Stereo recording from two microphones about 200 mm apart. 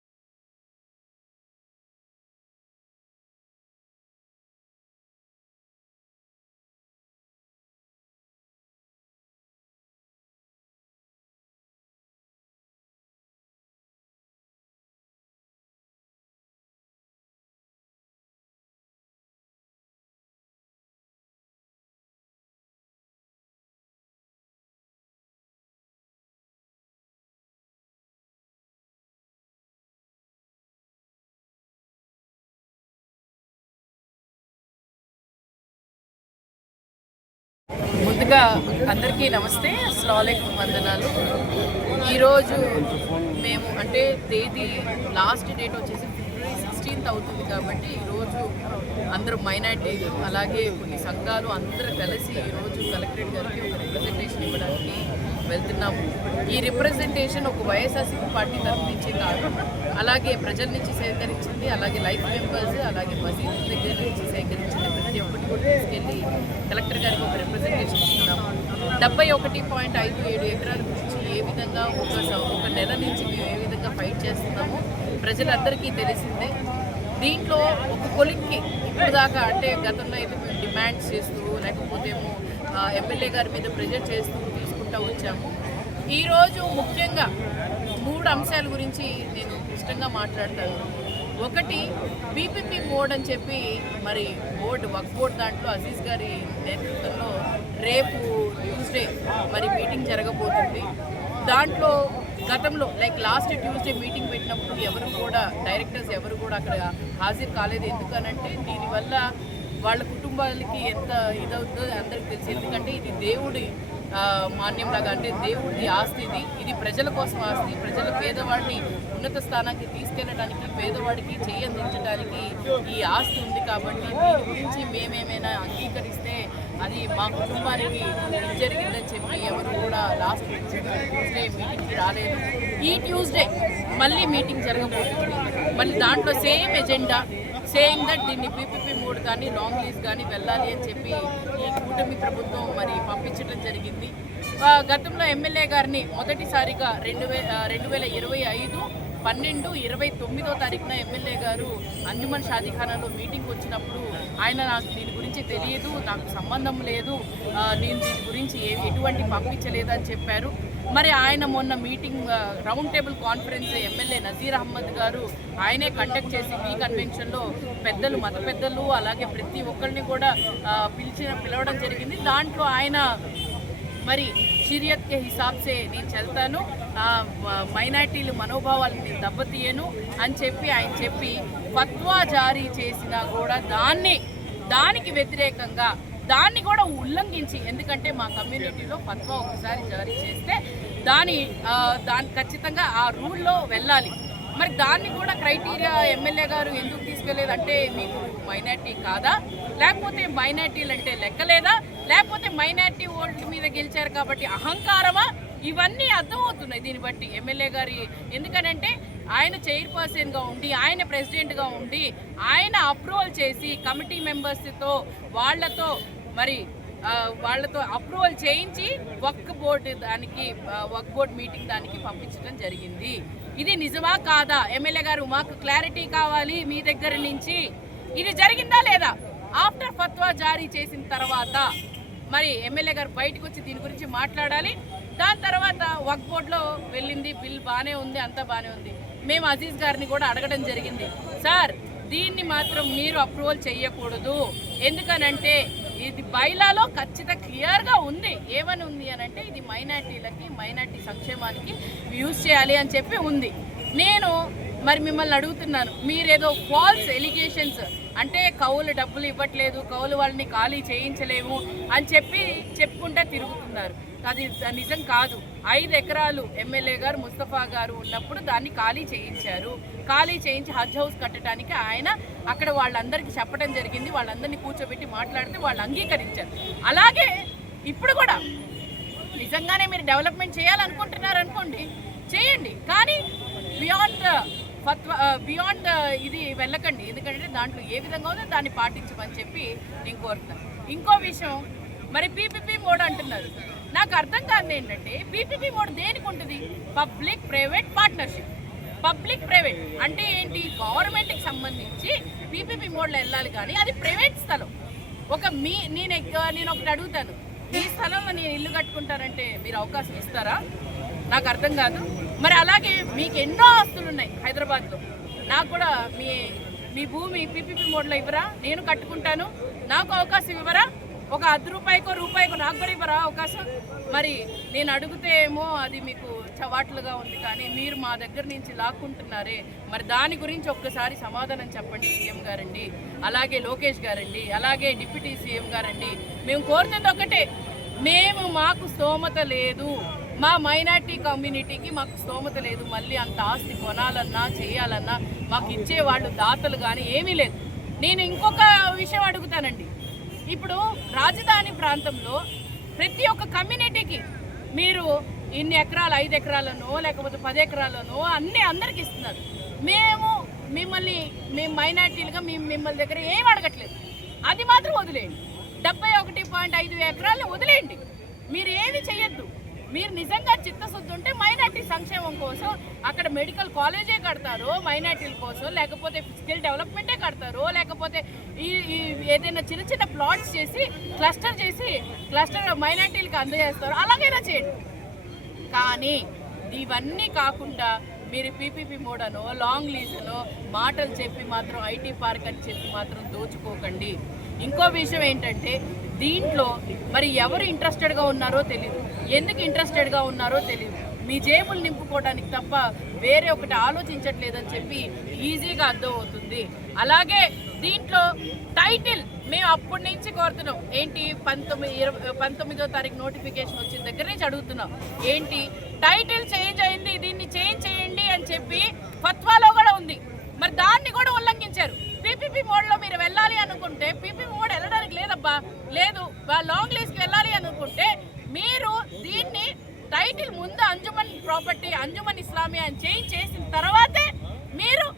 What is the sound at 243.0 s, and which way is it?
Speech, 5° right (ahead or behind).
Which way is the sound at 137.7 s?
5° right (ahead or behind).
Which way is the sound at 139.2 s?
5° right (ahead or behind).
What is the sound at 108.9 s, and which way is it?
Speech, 10° right (ahead or behind).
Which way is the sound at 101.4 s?
10° right (ahead or behind).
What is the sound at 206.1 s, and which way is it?
A woman's voice, 5° right (ahead or behind).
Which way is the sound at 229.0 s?
10° right (ahead or behind).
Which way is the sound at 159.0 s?
10° right (ahead or behind).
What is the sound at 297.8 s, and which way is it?
Vehicle, 10° right (ahead or behind).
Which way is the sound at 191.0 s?
5° right (ahead or behind).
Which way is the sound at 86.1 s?
5° right (ahead or behind).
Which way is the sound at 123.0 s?
5° right (ahead or behind).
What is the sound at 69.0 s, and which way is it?
Speech, 5° right (ahead or behind).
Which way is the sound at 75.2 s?
5° right (ahead or behind).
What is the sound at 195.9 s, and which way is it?
A woman's voice, 5° right (ahead or behind).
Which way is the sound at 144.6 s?
5° right (ahead or behind).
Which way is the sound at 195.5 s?
15° left (ahead or behind).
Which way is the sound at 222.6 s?
5° right (ahead or behind).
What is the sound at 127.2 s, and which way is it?
Speech, 5° right (ahead or behind).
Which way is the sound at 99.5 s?
5° right (ahead or behind).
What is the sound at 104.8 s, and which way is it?
Speech, 5° right (ahead or behind).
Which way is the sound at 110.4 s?
5° right (ahead or behind).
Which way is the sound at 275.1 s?
10° right (ahead or behind).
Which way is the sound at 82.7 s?
5° right (ahead or behind).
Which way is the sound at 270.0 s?
10° right (ahead or behind).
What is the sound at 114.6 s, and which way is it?
Speech, 5° right (ahead or behind).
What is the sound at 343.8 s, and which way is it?
Speech, 10° right (ahead or behind).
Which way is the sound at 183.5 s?
5° right (ahead or behind).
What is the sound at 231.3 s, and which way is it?
Speech, 5° right (ahead or behind).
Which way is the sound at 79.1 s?
5° right (ahead or behind).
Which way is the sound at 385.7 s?
10° right (ahead or behind).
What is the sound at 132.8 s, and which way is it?
Speech, 10° right (ahead or behind).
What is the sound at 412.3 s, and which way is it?
Speech, 5° right (ahead or behind).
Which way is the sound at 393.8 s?
5° right (ahead or behind).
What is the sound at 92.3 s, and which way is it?
Speech, 5° right (ahead or behind).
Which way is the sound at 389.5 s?
10° right (ahead or behind).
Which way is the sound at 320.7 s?
10° right (ahead or behind).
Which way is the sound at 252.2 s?
5° right (ahead or behind).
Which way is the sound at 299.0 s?
10° right (ahead or behind).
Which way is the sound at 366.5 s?
5° right (ahead or behind).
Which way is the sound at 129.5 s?
5° right (ahead or behind).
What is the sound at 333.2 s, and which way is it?
Speech, 5° right (ahead or behind).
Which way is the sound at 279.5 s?
10° right (ahead or behind).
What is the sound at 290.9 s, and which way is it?
Speech, 10° right (ahead or behind).